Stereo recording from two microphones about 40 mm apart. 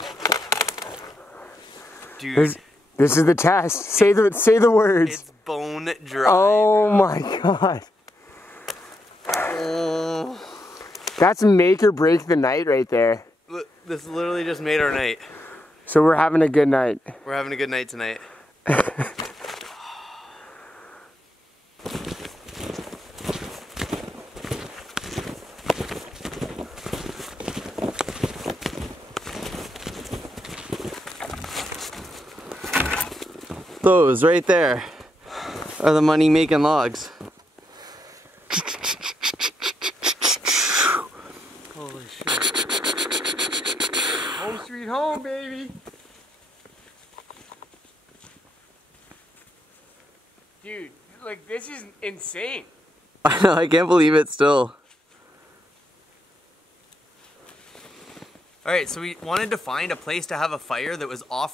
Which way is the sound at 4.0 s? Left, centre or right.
Left.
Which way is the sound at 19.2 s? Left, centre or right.
Centre.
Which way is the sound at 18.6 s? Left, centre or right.
Left.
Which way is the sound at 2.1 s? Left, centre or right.
Centre.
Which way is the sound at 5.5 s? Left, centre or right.
Centre.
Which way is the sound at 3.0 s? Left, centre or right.
Left.